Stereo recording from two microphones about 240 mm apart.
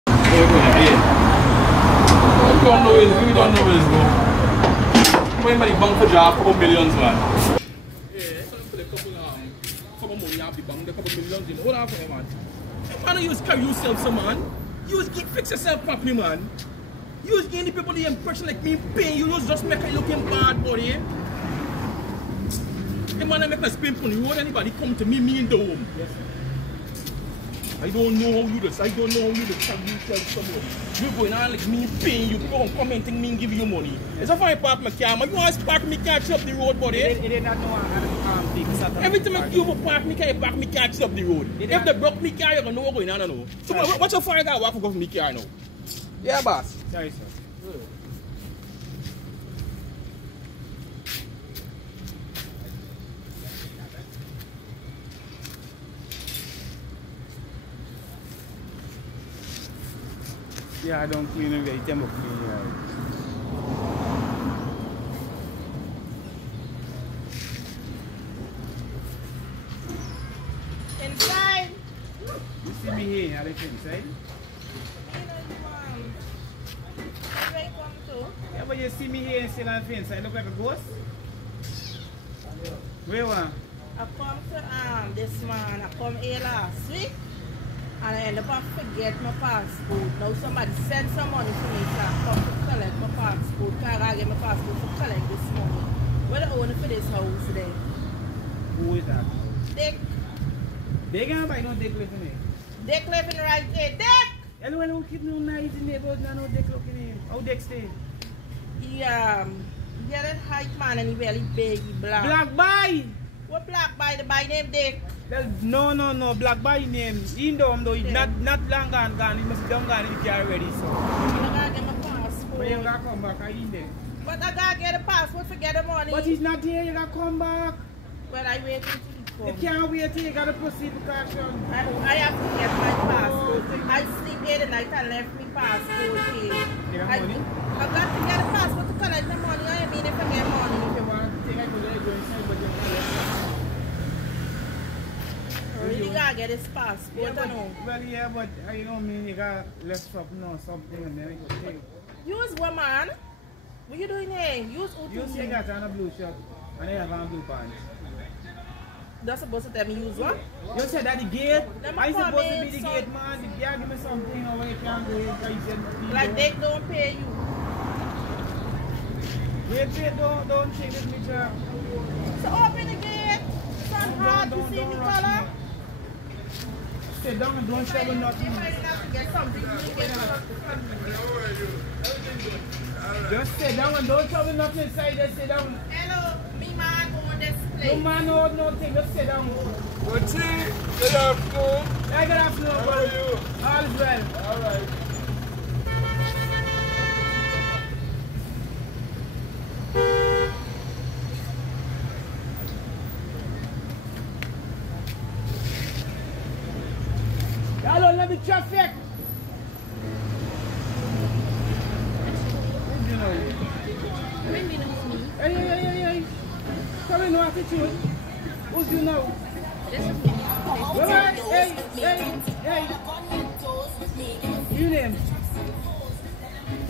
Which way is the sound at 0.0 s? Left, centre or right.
Centre.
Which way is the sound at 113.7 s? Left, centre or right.
Left.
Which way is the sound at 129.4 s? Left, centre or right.
Left.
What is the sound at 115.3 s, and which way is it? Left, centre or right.
Speech, left.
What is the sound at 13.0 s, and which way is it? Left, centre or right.
Speech, left.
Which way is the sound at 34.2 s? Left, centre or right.
Left.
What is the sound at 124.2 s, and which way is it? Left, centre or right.
Speech, left.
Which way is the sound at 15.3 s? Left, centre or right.
Left.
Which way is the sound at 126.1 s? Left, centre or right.
Left.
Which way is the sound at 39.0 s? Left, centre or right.
Left.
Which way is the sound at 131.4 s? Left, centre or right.
Left.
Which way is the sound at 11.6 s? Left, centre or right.
Left.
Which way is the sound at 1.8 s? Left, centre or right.
Centre.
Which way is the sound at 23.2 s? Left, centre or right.
Left.